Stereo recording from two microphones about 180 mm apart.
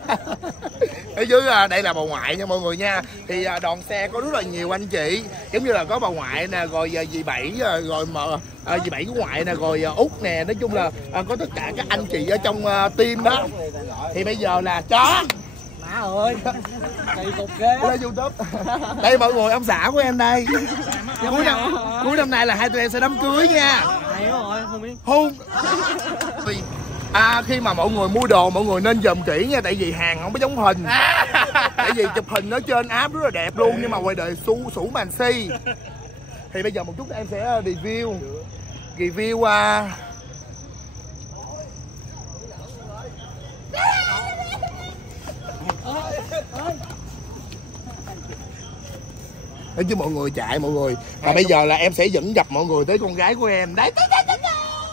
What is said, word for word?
Ở dưới đây là bà ngoại nha mọi người nha. Thì đoàn xe có rất là nhiều anh chị, giống như là có bà ngoại nè, rồi dì Bảy, rồi mà à, dì Bảy của ngoại nè, rồi Út nè, nói chung là à, có tất cả các anh chị ở trong uh, team đó. Thì bây giờ là chó má ơi kỳ cục ghê lên YouTube. Đây mọi người, ông xã của em đây. Cuối năm, cuối năm nay là hai tụi em sẽ đám cưới nha. Hôn. À, khi mà mọi người mua đồ mọi người nên dòm kỹ nha, tại vì hàng không có giống hình. Tại vì chụp hình nó trên app rất là đẹp luôn nhưng mà ngoài đời su sủ màn si. Thì bây giờ một chút em sẽ review review uh... Đấy chứ mọi người chạy mọi người. Và bây giờ là em sẽ dẫn gặp mọi người tới con gái của em đấy.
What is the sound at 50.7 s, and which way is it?
Speech, 30° left (ahead or behind).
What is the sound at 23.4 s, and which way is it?
Speech, 50° left (ahead or behind).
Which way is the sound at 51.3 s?
45° left (ahead or behind).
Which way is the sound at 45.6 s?
40° left (ahead or behind).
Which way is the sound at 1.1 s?
Centre (ahead or behind).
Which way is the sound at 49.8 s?
Centre (ahead or behind).